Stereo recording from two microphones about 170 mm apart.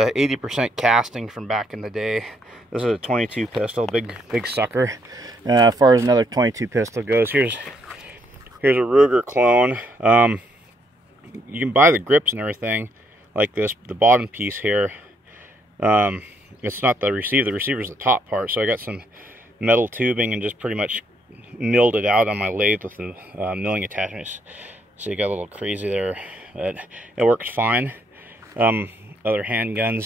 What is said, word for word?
eighty percent casting from back in the day. This is a twenty-two pistol, big big sucker. Uh, as far as another twenty-two pistol goes, here's here's a Ruger clone. Um, you can buy the grips and everything, like this, the bottom piece here. Um, it's not the receiver, the receiver is the top part, so I got some metal tubing and just pretty much milled it out on my lathe with the uh, milling attachments. So you got a little crazy there, but it works fine. Um, other handguns,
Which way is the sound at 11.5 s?
10° right (ahead or behind).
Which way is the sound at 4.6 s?
20° right (ahead or behind).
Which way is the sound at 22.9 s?
10° right (ahead or behind).